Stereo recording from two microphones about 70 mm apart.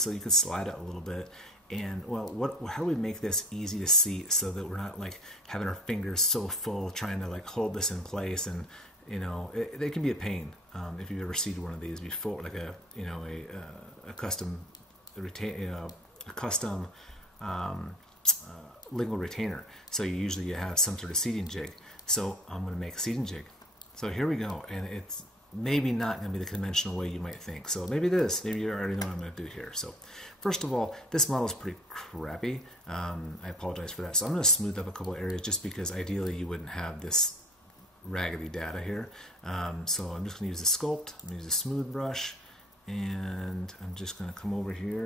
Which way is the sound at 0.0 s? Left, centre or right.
Centre.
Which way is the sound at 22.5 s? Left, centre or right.
Centre.